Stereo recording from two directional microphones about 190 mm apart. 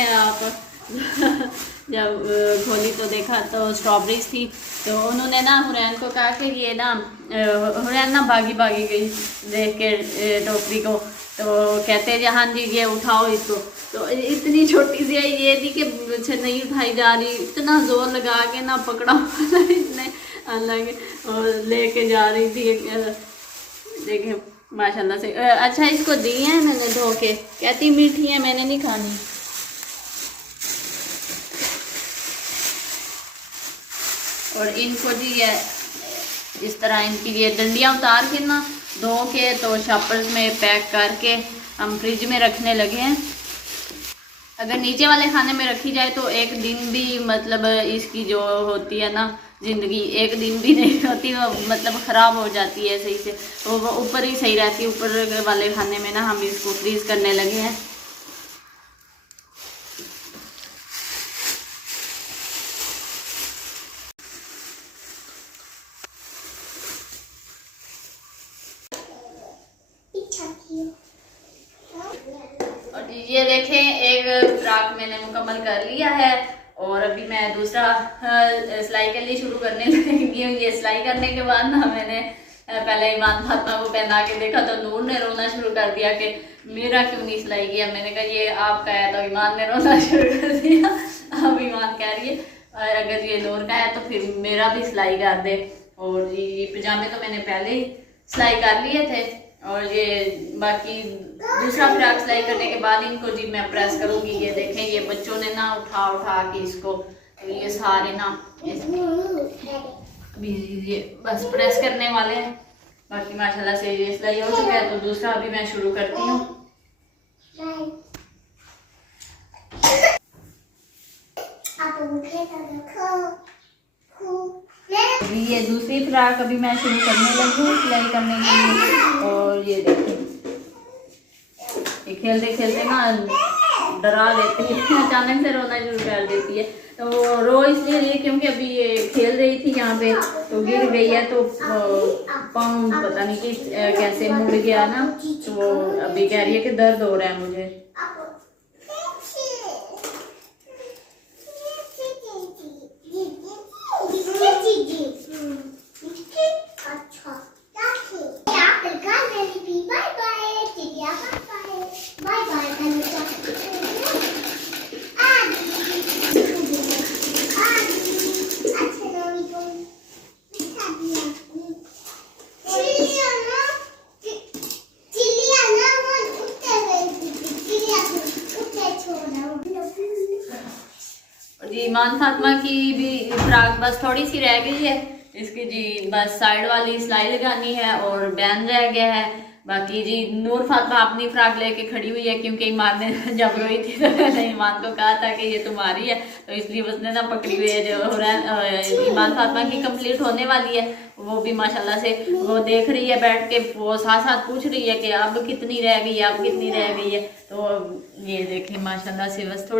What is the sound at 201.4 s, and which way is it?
A woman's voice, 5° right (ahead or behind).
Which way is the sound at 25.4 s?
5° left (ahead or behind).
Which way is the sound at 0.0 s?
45° left (ahead or behind).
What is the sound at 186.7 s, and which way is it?
A woman's voice, 10° left (ahead or behind).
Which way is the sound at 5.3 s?
30° left (ahead or behind).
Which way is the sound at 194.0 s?
Centre (ahead or behind).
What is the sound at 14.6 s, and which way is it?
Speech, centre (ahead or behind).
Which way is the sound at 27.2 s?
40° right (ahead or behind).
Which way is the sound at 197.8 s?
Centre (ahead or behind).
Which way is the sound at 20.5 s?
5° right (ahead or behind).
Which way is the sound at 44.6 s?
Centre (ahead or behind).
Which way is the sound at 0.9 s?
35° left (ahead or behind).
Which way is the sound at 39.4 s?
Centre (ahead or behind).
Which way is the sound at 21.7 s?
10° right (ahead or behind).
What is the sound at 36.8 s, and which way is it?
A woman's voice, 10° left (ahead or behind).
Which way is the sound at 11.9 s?
Centre (ahead or behind).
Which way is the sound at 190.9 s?
Centre (ahead or behind).